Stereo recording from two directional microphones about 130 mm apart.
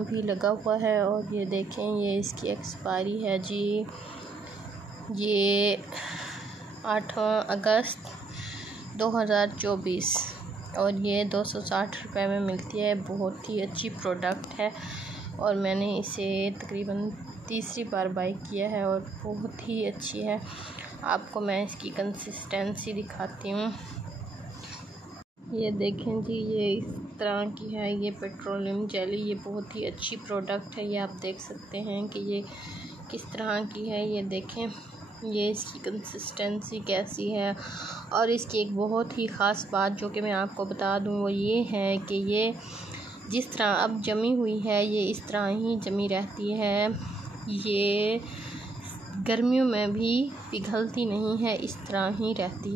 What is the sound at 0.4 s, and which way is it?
Speech, 10° right (ahead or behind).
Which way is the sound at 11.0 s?
35° left (ahead or behind).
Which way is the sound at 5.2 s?
5° right (ahead or behind).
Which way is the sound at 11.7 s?
10° right (ahead or behind).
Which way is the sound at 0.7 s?
20° right (ahead or behind).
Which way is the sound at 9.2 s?
5° right (ahead or behind).